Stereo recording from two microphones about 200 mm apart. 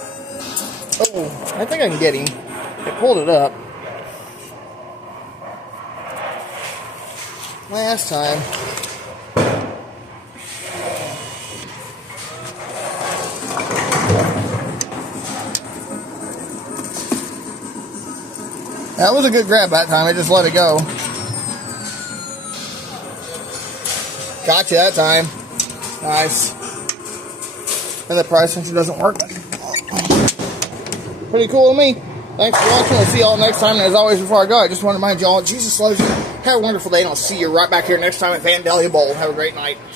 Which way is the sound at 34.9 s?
20° right (ahead or behind).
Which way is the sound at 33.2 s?
10° right (ahead or behind).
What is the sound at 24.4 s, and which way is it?
Speech, 15° right (ahead or behind).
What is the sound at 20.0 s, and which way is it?
Speech, 20° right (ahead or behind).